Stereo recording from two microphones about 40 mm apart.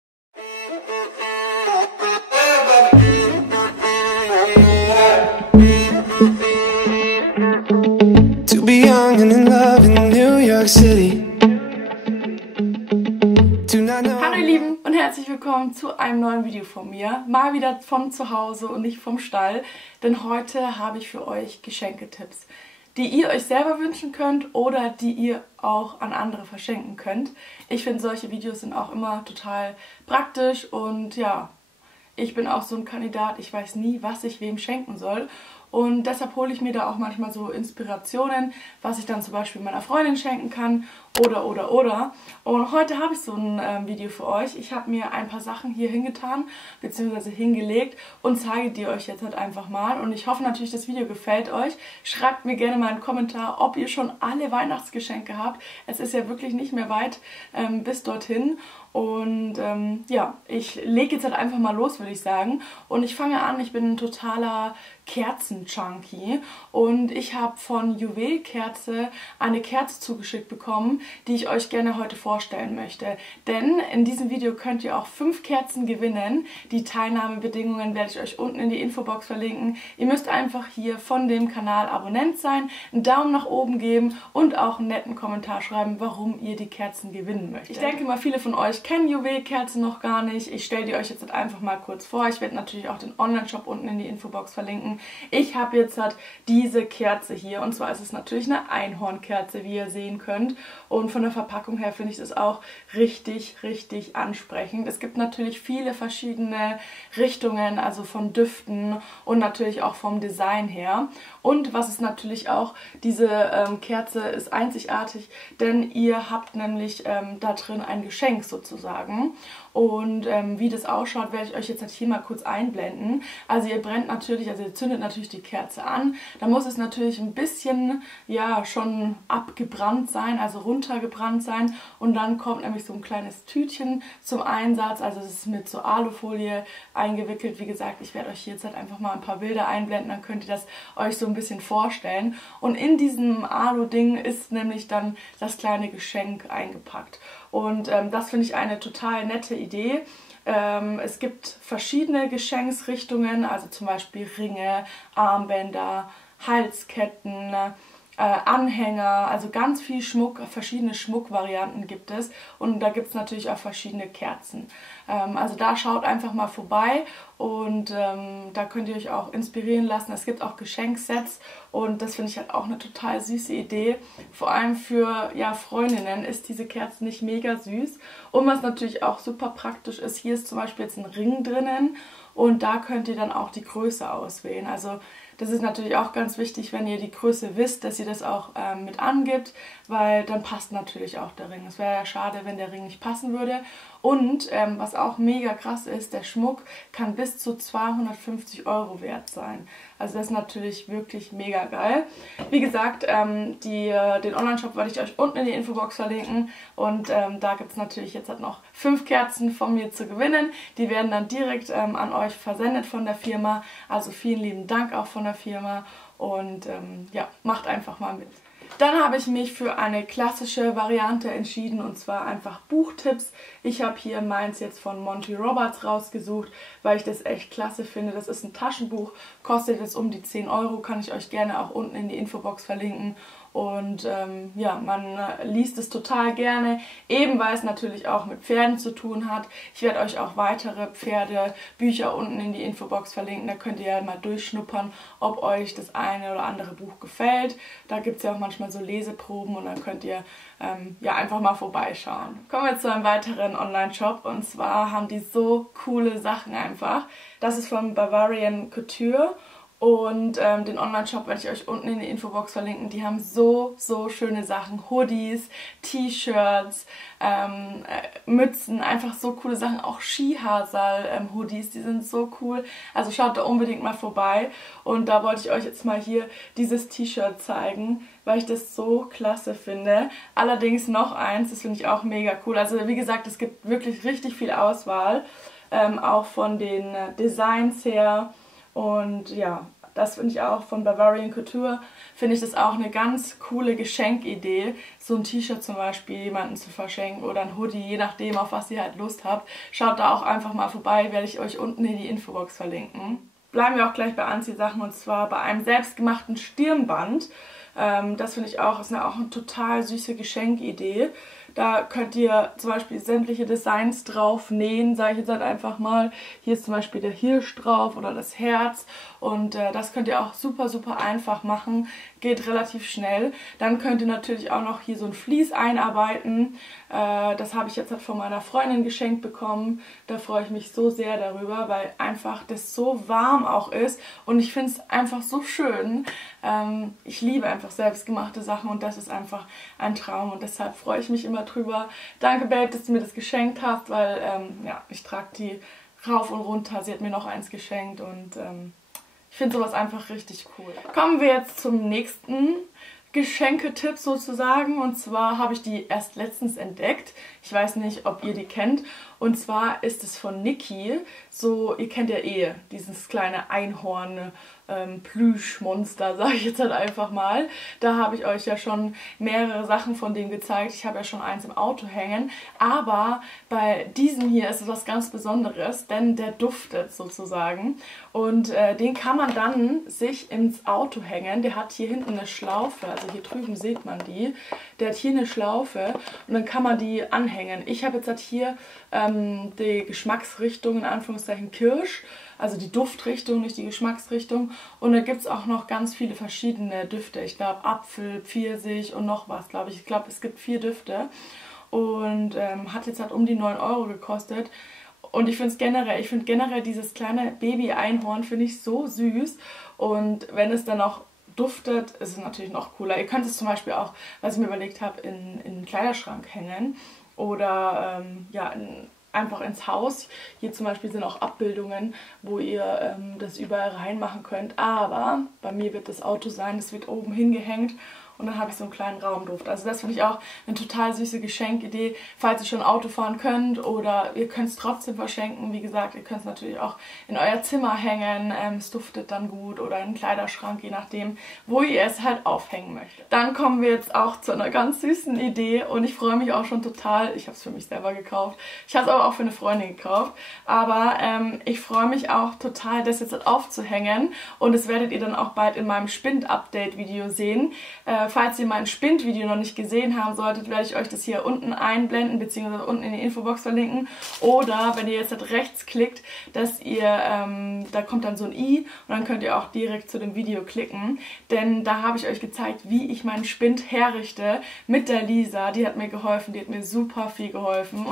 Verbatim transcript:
To be young and in love in New York City. Hallo ihr Lieben und herzlich willkommen zu einem neuen Video von mir. Mal wieder von zu Hause und nicht vom Stall, denn heute habe ich für euch Geschenketipps, die ihr euch selber wünschen könnt oder die ihr auch an andere verschenken könnt. Ich finde, solche Videos sind auch immer total praktisch und ja, ich bin auch so ein Kandidat, ich weiß nie, was ich wem schenken soll. Und deshalb hole ich mir da auch manchmal so Inspirationen, was ich dann zum Beispiel meiner Freundin schenken kann oder, oder, oder. Und heute habe ich so ein ähm, Video für euch. Ich habe mir ein paar Sachen hier hingetan, beziehungsweise hingelegt und zeige die euch jetzt halt einfach mal. Und ich hoffe natürlich, das Video gefällt euch. Schreibt mir gerne mal einen Kommentar, ob ihr schon alle Weihnachtsgeschenke habt. Es ist ja wirklich nicht mehr weit ähm, bis dorthin. Und ähm, ja, ich lege jetzt halt einfach mal los, würde ich sagen. Und ich fange an, ich bin ein totaler Kerzen-Junkie. Und ich habe von Juwelkerze eine Kerze zugeschickt bekommen, die ich euch gerne heute vorstellen möchte. Denn in diesem Video könnt ihr auch fünf Kerzen gewinnen. Die Teilnahmebedingungen werde ich euch unten in die Infobox verlinken. Ihr müsst einfach hier von dem Kanal Abonnent sein, einen Daumen nach oben geben und auch einen netten Kommentar schreiben, warum ihr die Kerzen gewinnen möchtet. Ich denke mal, viele von euch kennen Juwelkerzen noch gar nicht. Ich stelle die euch jetzt einfach mal kurz vor. Ich werde natürlich auch den Online-Shop unten in die Infobox verlinken. Ich habe jetzt halt diese Kerze hier und zwar ist es natürlich eine Einhornkerze, wie ihr sehen könnt. Und von der Verpackung her finde ich das auch richtig, richtig ansprechend. Es gibt natürlich viele verschiedene Richtungen, also von Düften und natürlich auch vom Design her. Und was ist natürlich auch, diese ähm, Kerze ist einzigartig, denn ihr habt nämlich ähm, da drin ein Geschenk sozusagen. Sozusagen. Und ähm, wie das ausschaut, werde ich euch jetzt halt hier mal kurz einblenden. Also ihr brennt natürlich, also ihr zündet natürlich die Kerze an. Da muss es natürlich ein bisschen, ja, schon abgebrannt sein, also runtergebrannt sein. Und dann kommt nämlich so ein kleines Tütchen zum Einsatz. Also es ist mit so Alufolie eingewickelt. Wie gesagt, ich werde euch hier jetzt halt einfach mal ein paar Bilder einblenden, dann könnt ihr das euch so ein bisschen vorstellen. Und in diesem Alu-Ding ist nämlich dann das kleine Geschenk eingepackt. Und ähm, das finde ich eine total nette Idee. Ähm, es gibt verschiedene Geschenksrichtungen, also zum Beispiel Ringe, Armbänder, Halsketten, äh, Anhänger, also ganz viel Schmuck, verschiedene Schmuckvarianten gibt es. Und da gibt es natürlich auch verschiedene Kerzen. Ähm, also da schaut einfach mal vorbei und ähm, da könnt ihr euch auch inspirieren lassen. Es gibt auch Geschenksets und das finde ich halt auch eine total süße Idee. Vor allem für ja, Freundinnen ist diese Kerze nicht mega süß. Und was natürlich auch super praktisch ist, hier ist zum Beispiel jetzt ein Ring drinnen und da könnt ihr dann auch die Größe auswählen. Also das ist natürlich auch ganz wichtig, wenn ihr die Größe wisst, dass ihr das auch ähm, mit angibt, weil dann passt natürlich auch der Ring. Es wäre ja schade, wenn der Ring nicht passen würde. Und ähm, was auch mega krass ist, der Schmuck kann bis zu zweihundertfünfzig Euro wert sein. Also das ist natürlich wirklich mega geil. Wie gesagt, ähm, die, den Online-Shop werde ich euch unten in die Infobox verlinken. Und ähm, da gibt es natürlich jetzt halt noch fünf Kerzen von mir zu gewinnen. Die werden dann direkt ähm, an euch versendet von der Firma. Also vielen lieben Dank auch von der Firma. Und ähm, ja, macht einfach mal mit. Dann habe ich mich für eine klassische Variante entschieden und zwar einfach Buchtipps. Ich habe hier meins jetzt von Monty Roberts rausgesucht, weil ich das echt klasse finde. Das ist ein Taschenbuch, kostet jetzt um die zehn Euro, kann ich euch gerne auch unten in die Infobox verlinken. Und ähm, ja, man äh, liest es total gerne, eben weil es natürlich auch mit Pferden zu tun hat. Ich werde euch auch weitere Pferdebücher unten in die Infobox verlinken. Da könnt ihr ja mal durchschnuppern, ob euch das eine oder andere Buch gefällt. Da gibt es ja auch manchmal so Leseproben und dann könnt ihr ähm, ja, einfach mal vorbeischauen. Kommen wir zu einem weiteren Online-Shop und zwar haben die so coole Sachen einfach. Das ist von Bavarian Couture. Und ähm, den Online-Shop werde ich euch unten in die Infobox verlinken. Die haben so, so schöne Sachen. Hoodies, T-Shirts, ähm, äh, Mützen, einfach so coole Sachen. Auch Skihasal-Hoodies, die sind so cool. Also schaut da unbedingt mal vorbei. Und da wollte ich euch jetzt mal hier dieses T-Shirt zeigen, weil ich das so klasse finde. Allerdings noch eins, das finde ich auch mega cool. Also wie gesagt, es gibt wirklich richtig viel Auswahl, ähm, auch von den äh, Designs her. Und ja, das finde ich auch von Bavarian Couture, finde ich das auch eine ganz coole Geschenkidee, so ein T-Shirt zum Beispiel jemandem zu verschenken oder ein Hoodie, je nachdem, auf was ihr halt Lust habt. Schaut da auch einfach mal vorbei, werde ich euch unten in die Infobox verlinken. Bleiben wir auch gleich bei Anziehsachen und zwar bei einem selbstgemachten Stirnband. Ähm, das finde ich auch, ist eine, auch eine total süße Geschenkidee. Da könnt ihr zum Beispiel sämtliche Designs drauf nähen, sage ich jetzt halt einfach mal. Hier ist zum Beispiel der Hirsch drauf oder das Herz und äh, das könnt ihr auch super, super einfach machen. Geht relativ schnell. Dann könnt ihr natürlich auch noch hier so ein Vlies einarbeiten. Äh, das habe ich jetzt halt von meiner Freundin geschenkt bekommen. Da freue ich mich so sehr darüber, weil einfach das so warm auch ist und ich finde es einfach so schön. Ähm, ich liebe einfach selbstgemachte Sachen und das ist einfach ein Traum und deshalb freue ich mich immer drüber. Danke, Babe, dass du mir das geschenkt hast, weil ähm, ja, ich trage die rauf und runter. Sie hat mir noch eins geschenkt und ähm, ich finde sowas einfach richtig cool. Kommen wir jetzt zum nächsten Geschenketipp sozusagen und zwar habe ich die erst letztens entdeckt. Ich weiß nicht, ob ihr die kennt und zwar ist es von Niki. So, ihr kennt ja eh dieses kleine Einhorn ähm, Plüschmonster, sage ich jetzt halt einfach mal. Da habe ich euch ja schon mehrere Sachen von dem gezeigt. Ich habe ja schon eins im Auto hängen, aber bei diesem hier ist es was ganz Besonderes, denn der duftet sozusagen und äh, den kann man dann sich ins Auto hängen. Der hat hier hinten eine Schlaufe, also hier drüben sieht man die. Der hat hier eine Schlaufe und dann kann man die anhängen. Ich habe jetzt halt hier ähm, die Geschmacksrichtung, in Anführungszeichen Kirsch, also die Duftrichtung, nicht die Geschmacksrichtung. Und da gibt es auch noch ganz viele verschiedene Düfte. Ich glaube Apfel, Pfirsich und noch was, glaube ich. Ich glaube, es gibt vier Düfte. Und ähm, hat jetzt halt um die neun Euro gekostet. Und ich finde es generell, ich finde generell dieses kleine Baby-Einhorn finde ich so süß. Und wenn es dann auch duftet, ist es natürlich noch cooler. Ihr könnt es zum Beispiel auch, was ich mir überlegt habe, in, in den Kleiderschrank hängen. Oder ähm, ja, in, einfach ins Haus. Hier zum Beispiel sind auch Abbildungen, wo ihr ähm, das überall reinmachen könnt. Aber bei mir wird das Auto sein, das wird oben hingehängt und dann habe ich so einen kleinen Raumduft. Also das finde ich auch eine total süße Geschenkidee, falls ihr schon Auto fahren könnt oder ihr könnt es trotzdem verschenken. Wie gesagt, ihr könnt es natürlich auch in euer Zimmer hängen, ähm, es duftet dann gut oder in den Kleiderschrank, je nachdem, wo ihr es halt aufhängen möchtet. Dann kommen wir jetzt auch zu einer ganz süßen Idee und ich freue mich auch schon total. Ich habe es für mich selber gekauft. Ich habe es aber auch für eine Freundin gekauft. Aber ähm, ich freue mich auch total, das jetzt halt aufzuhängen und das werdet ihr dann auch bald in meinem Spind-Update-Video sehen. Äh, falls ihr mein Spind-Video noch nicht gesehen haben solltet, werde ich euch das hier unten einblenden, beziehungsweise unten in die Infobox verlinken. Oder wenn ihr jetzt halt rechts klickt, dass ihr, ähm, da kommt dann so ein i und dann könnt ihr auch direkt zu dem Video klicken. Denn da habe ich euch gezeigt, wie ich meinen Spind herrichte mit der Lisa. Die hat mir geholfen, die hat mir super viel geholfen.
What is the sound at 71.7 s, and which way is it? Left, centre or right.
Speech, centre.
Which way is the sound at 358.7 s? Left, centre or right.
Centre.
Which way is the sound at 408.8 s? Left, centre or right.
Left.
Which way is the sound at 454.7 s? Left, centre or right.
Centre.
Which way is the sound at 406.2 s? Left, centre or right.
Centre.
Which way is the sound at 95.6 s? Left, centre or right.
Centre.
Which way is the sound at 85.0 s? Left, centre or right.
Centre.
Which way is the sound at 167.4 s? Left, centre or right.
Centre.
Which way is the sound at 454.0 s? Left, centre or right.
Centre.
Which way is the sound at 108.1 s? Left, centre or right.
Centre.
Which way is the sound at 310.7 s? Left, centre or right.
Centre.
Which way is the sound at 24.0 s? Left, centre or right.
Centre.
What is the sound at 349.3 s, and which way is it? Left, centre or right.
Speech, centre.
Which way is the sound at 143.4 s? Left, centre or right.
Centre.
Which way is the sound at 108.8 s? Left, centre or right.
Centre.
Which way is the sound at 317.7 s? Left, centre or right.
Centre.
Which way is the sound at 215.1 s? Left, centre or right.
Centre.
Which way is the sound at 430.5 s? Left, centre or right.
Centre.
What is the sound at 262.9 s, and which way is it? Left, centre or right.
Speech, centre.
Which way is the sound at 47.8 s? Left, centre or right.
Centre.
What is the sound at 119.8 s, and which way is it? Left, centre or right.
Speech, centre.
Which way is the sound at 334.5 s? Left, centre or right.
Centre.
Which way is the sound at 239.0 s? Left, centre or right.
Centre.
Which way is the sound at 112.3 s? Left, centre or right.
Centre.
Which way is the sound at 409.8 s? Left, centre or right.
Centre.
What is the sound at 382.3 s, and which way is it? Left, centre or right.
Speech, centre.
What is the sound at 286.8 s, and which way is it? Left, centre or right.
Speech, centre.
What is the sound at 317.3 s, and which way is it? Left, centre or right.
Speech, centre.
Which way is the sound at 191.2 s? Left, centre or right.
Centre.